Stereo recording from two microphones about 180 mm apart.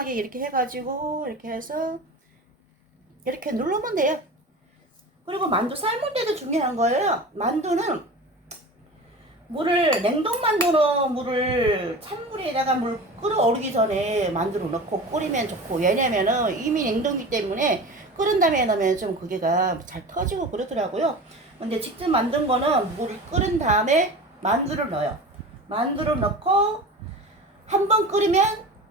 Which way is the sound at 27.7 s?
40° right (ahead or behind).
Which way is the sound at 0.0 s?
50° right (ahead or behind).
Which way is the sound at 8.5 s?
40° right (ahead or behind).